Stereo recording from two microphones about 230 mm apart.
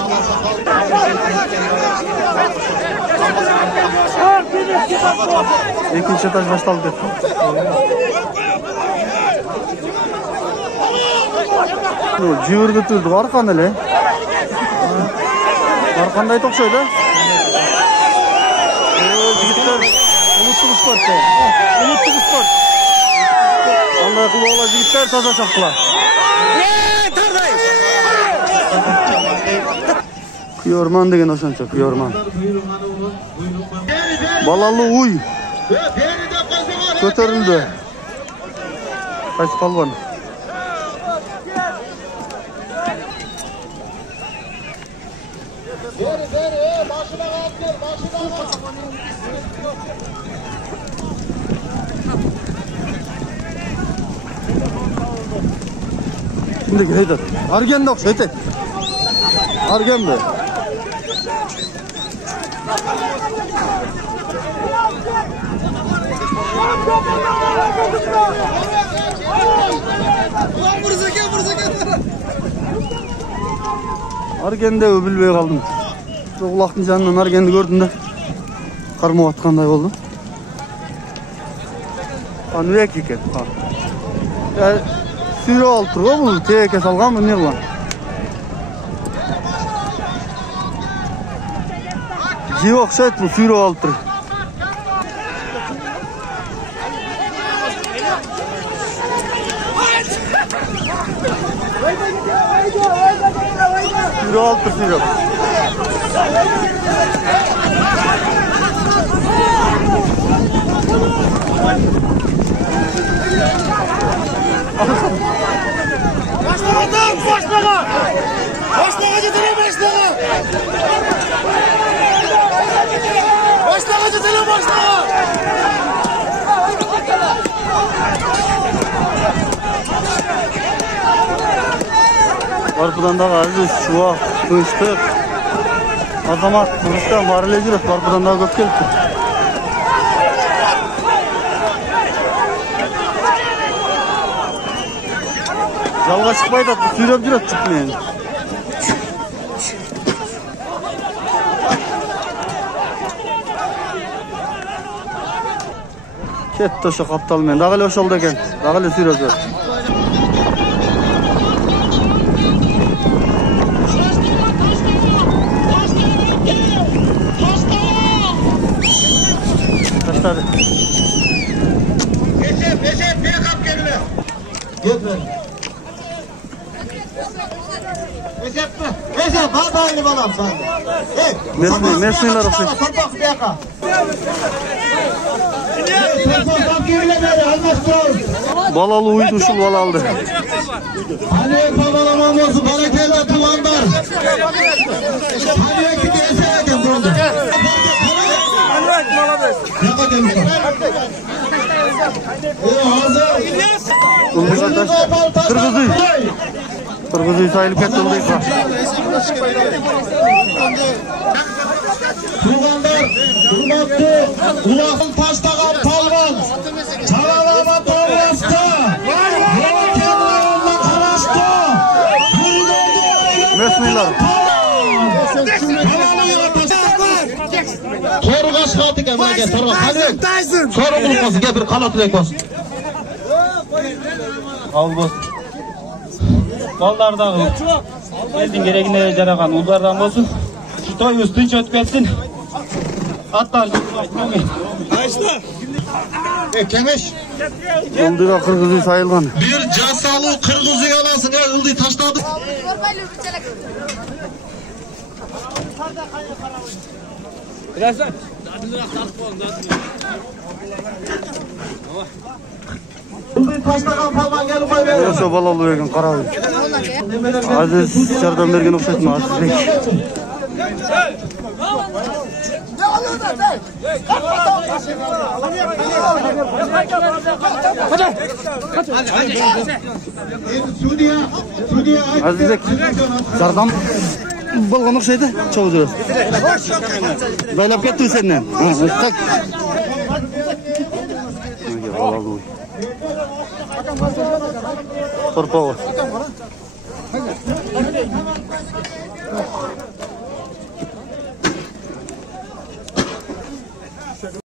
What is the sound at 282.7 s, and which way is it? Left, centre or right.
Speech, left.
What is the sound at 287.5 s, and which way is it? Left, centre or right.
Speech, left.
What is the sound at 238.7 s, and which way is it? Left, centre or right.
A man's voice, right.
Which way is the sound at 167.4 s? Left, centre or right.
Left.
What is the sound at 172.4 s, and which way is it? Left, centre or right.
Vehicle, left.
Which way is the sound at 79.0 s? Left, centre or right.
Centre.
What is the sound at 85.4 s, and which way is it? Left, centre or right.
Speech, centre.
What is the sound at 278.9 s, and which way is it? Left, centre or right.
Speech, left.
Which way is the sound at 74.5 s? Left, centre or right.
Centre.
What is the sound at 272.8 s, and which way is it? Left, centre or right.
Chatter, centre.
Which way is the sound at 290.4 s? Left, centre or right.
Left.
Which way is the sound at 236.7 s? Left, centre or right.
Right.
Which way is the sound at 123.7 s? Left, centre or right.
Right.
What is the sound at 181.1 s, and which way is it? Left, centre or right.
A man's voice, centre.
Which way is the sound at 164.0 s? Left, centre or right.
Left.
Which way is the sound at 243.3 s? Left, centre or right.
Right.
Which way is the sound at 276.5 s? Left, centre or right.
Right.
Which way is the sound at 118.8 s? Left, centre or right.
Right.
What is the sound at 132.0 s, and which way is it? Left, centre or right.
Run, right.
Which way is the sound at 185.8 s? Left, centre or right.
Left.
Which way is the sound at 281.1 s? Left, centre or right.
Left.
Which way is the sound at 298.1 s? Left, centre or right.
Right.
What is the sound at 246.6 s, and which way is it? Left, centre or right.
A man's voice, left.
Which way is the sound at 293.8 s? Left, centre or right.
Centre.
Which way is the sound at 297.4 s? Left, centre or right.
Right.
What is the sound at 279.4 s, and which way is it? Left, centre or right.
Speech, left.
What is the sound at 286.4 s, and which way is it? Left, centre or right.
Speech, left.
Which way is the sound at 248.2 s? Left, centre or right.
Centre.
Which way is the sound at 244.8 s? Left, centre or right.
Left.